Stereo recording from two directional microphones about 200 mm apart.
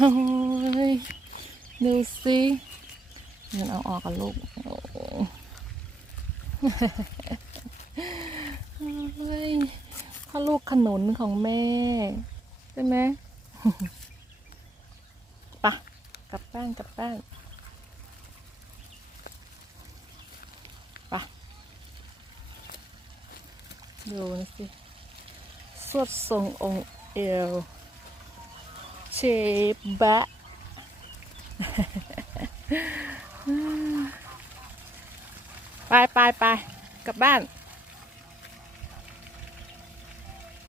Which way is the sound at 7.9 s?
25° right (ahead or behind).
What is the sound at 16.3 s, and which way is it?
Speech, 20° right (ahead or behind).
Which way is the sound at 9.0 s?
25° right (ahead or behind).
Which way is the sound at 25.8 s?
10° right (ahead or behind).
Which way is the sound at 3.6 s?
15° right (ahead or behind).